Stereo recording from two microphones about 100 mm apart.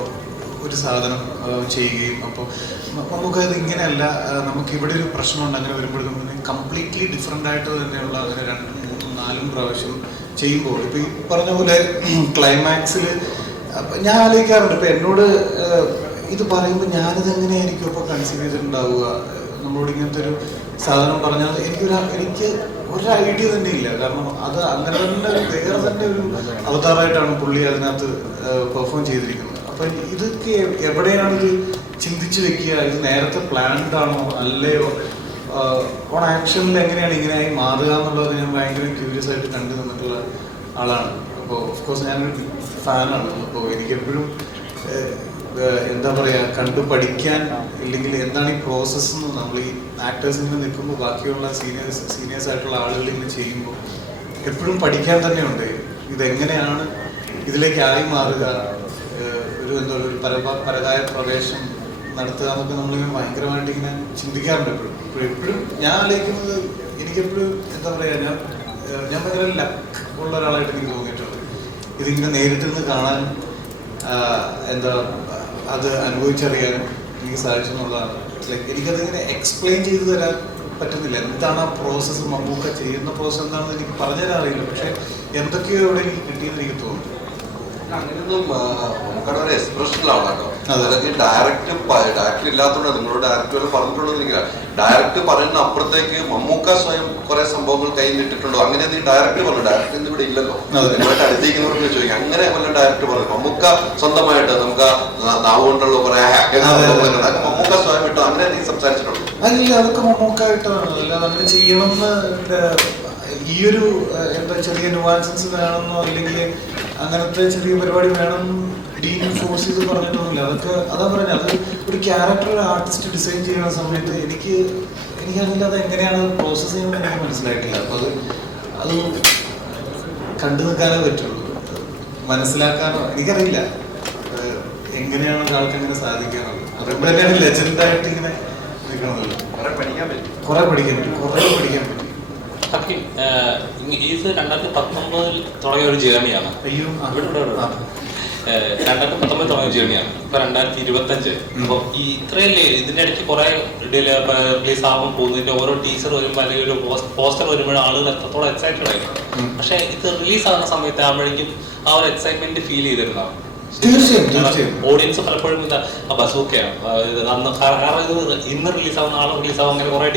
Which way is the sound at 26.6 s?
30° right (ahead or behind).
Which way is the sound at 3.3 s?
30° right (ahead or behind).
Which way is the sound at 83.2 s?
30° right (ahead or behind).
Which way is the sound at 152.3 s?
35° right (ahead or behind).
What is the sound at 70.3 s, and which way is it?
A man's voice, 30° right (ahead or behind).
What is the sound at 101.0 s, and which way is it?
A man's voice, 35° right (ahead or behind).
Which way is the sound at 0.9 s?
25° right (ahead or behind).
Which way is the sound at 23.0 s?
30° right (ahead or behind).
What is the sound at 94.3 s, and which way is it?
A man's voice, 30° right (ahead or behind).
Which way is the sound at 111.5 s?
35° right (ahead or behind).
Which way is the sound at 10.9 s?
25° right (ahead or behind).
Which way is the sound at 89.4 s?
30° right (ahead or behind).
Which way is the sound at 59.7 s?
30° right (ahead or behind).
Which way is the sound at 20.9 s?
35° right (ahead or behind).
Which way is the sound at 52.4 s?
35° right (ahead or behind).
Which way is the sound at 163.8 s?
25° right (ahead or behind).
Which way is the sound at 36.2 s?
25° right (ahead or behind).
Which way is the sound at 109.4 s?
30° right (ahead or behind).